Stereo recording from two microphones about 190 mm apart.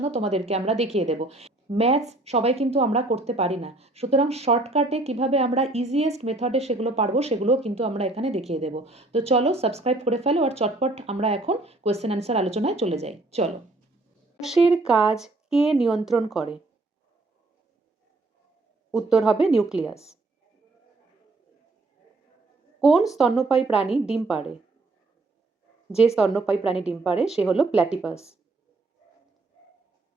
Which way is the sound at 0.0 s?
35° right (ahead or behind).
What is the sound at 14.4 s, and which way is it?
A woman's voice, 5° right (ahead or behind).